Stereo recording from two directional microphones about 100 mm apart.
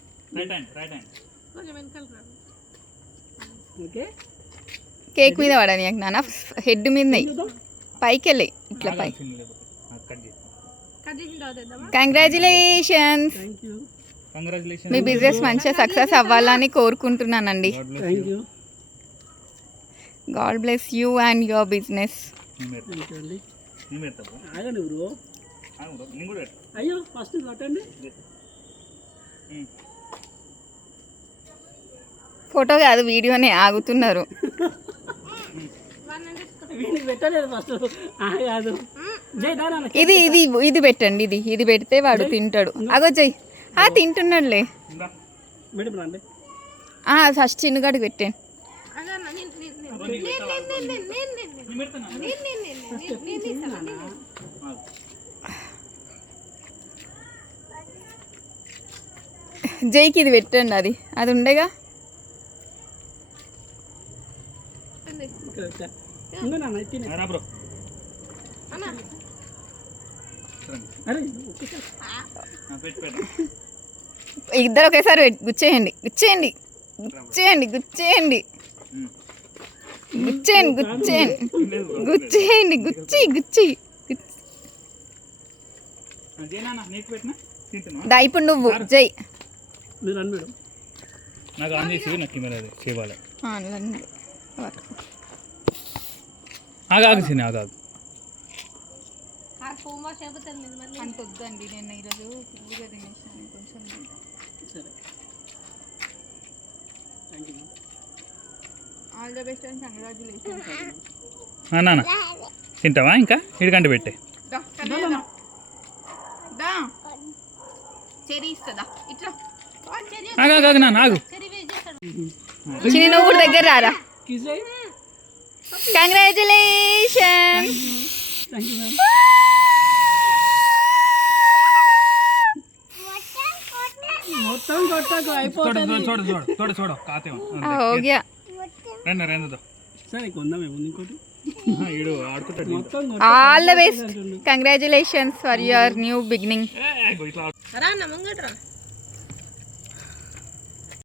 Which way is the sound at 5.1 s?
5° right (ahead or behind).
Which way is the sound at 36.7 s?
15° right (ahead or behind).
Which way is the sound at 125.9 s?
Centre (ahead or behind).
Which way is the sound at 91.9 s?
65° right (ahead or behind).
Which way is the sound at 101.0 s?
10° right (ahead or behind).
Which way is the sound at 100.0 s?
5° right (ahead or behind).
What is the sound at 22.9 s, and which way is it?
Speech, 90° left.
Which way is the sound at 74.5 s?
15° right (ahead or behind).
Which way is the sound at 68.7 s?
15° right (ahead or behind).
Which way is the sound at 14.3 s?
50° right (ahead or behind).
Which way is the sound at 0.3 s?
30° right (ahead or behind).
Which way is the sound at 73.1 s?
25° right (ahead or behind).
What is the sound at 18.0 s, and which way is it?
Speech, 25° right (ahead or behind).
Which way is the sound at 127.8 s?
80° right.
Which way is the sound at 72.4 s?
30° right (ahead or behind).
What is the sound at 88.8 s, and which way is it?
Speech, 20° right (ahead or behind).